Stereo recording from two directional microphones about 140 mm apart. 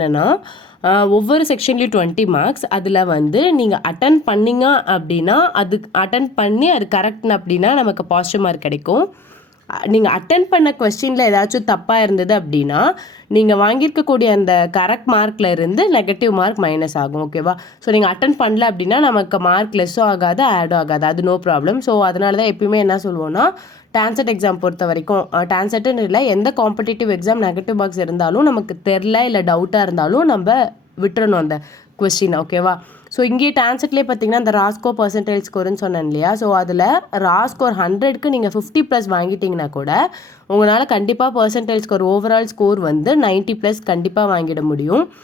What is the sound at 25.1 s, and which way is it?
Speech, 15° left (ahead or behind).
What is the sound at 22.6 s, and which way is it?
A woman's voice, 30° left (ahead or behind).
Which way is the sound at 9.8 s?
40° left (ahead or behind).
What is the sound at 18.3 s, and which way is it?
Speech, 45° left (ahead or behind).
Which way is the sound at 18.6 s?
35° left (ahead or behind).